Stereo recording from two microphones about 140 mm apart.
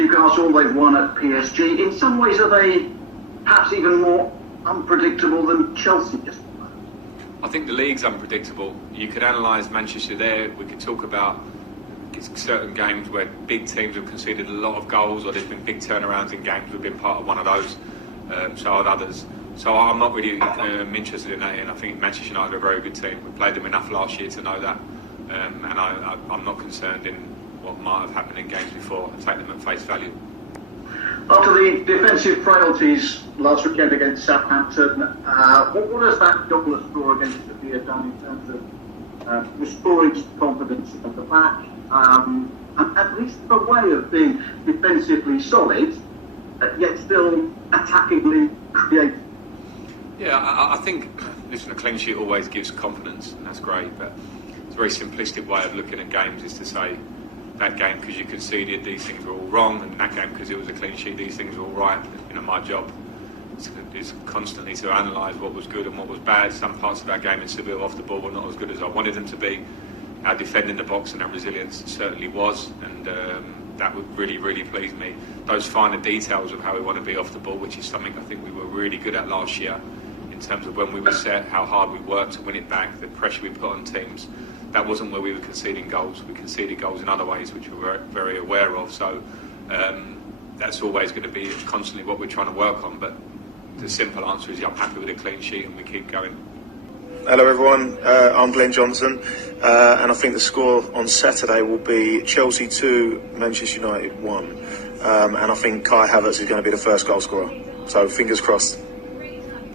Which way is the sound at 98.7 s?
60° right (ahead or behind).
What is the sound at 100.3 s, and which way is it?
Speech, 65° right (ahead or behind).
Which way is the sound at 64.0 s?
50° right (ahead or behind).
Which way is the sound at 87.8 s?
50° right (ahead or behind).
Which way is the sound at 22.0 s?
45° right (ahead or behind).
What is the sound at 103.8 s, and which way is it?
Speech, 50° right (ahead or behind).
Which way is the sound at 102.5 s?
50° right (ahead or behind).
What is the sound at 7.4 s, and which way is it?
Speech, 45° right (ahead or behind).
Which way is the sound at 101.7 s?
65° right (ahead or behind).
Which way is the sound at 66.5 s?
65° right (ahead or behind).